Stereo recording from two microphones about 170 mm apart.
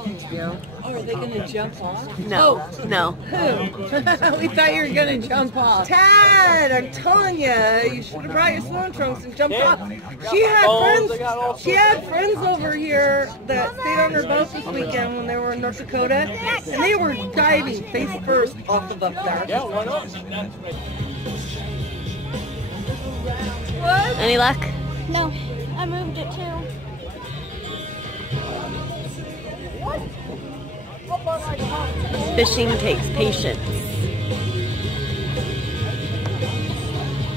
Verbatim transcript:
Yeah. Oh, are they going to jump off? No, oh. no. Who? We thought you were going to jump off. Tad, I'm telling you, you should have brought your swimming trunks and jumped off. She had friends. She had friends over here that stayed on her boat this weekend when they were in North Dakota, and they were diving face first off of up there. Yeah, why not? What? Any luck? No, I moved it too. Fishing takes patience.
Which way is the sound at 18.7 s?
65° right (ahead or behind).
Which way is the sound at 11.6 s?
80° right.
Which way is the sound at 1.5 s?
65° right (ahead or behind).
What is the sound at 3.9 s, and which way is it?
Speech, 80° right.